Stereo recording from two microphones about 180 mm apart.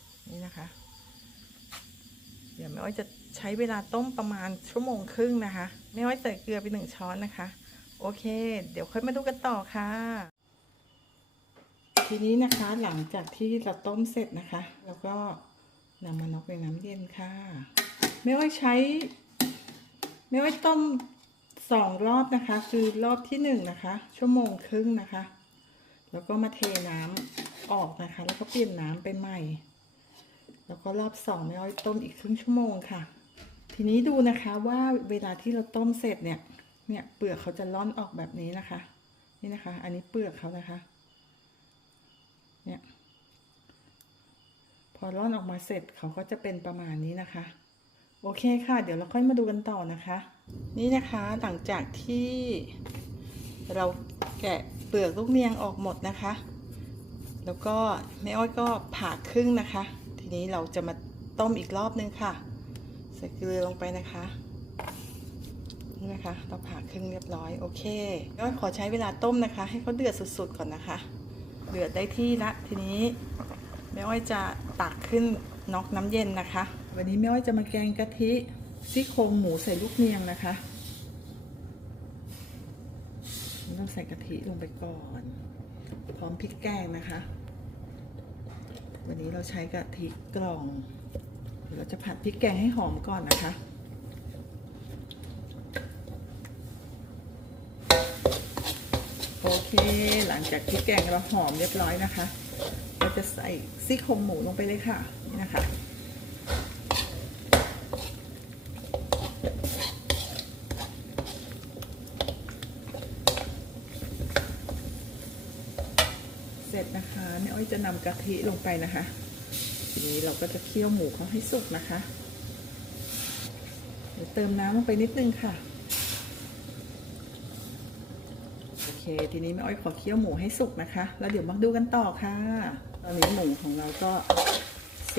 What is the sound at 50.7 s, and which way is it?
Speech, centre (ahead or behind).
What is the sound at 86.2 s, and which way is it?
A woman's voice, 65° left (ahead or behind).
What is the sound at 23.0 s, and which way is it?
Speech, 45° left (ahead or behind).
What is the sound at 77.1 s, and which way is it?
A woman's voice, 50° left (ahead or behind).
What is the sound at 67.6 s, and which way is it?
Speech, 5° right (ahead or behind).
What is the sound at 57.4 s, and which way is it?
Speech, centre (ahead or behind).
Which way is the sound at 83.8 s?
50° left (ahead or behind).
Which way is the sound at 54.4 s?
Centre (ahead or behind).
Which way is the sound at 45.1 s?
55° left (ahead or behind).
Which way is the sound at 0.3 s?
Centre (ahead or behind).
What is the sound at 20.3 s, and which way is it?
Speech, 50° left (ahead or behind).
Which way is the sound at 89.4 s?
65° left (ahead or behind).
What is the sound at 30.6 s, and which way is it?
Speech, 45° left (ahead or behind).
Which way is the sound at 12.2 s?
45° left (ahead or behind).